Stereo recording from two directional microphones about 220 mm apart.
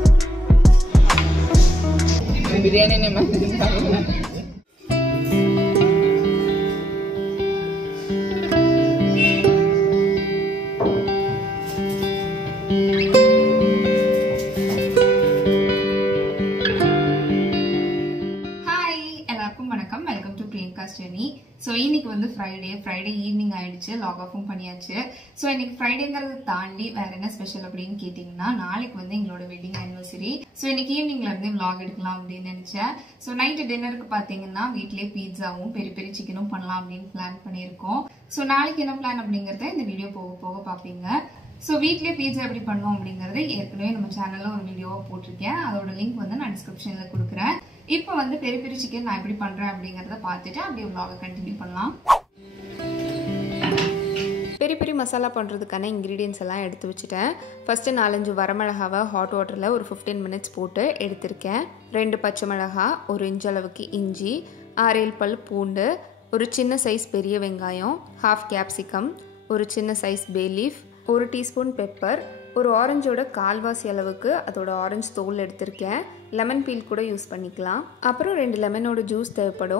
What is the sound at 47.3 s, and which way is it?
A woman's voice, 5° right (ahead or behind).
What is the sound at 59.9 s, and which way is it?
A woman's voice, 35° left (ahead or behind).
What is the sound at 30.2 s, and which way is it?
A woman's voice, centre (ahead or behind).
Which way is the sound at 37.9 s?
5° right (ahead or behind).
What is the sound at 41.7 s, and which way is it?
A woman's voice, 5° right (ahead or behind).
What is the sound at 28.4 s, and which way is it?
A woman's voice, centre (ahead or behind).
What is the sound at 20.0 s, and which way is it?
A woman's voice, 5° right (ahead or behind).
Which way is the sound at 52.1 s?
Centre (ahead or behind).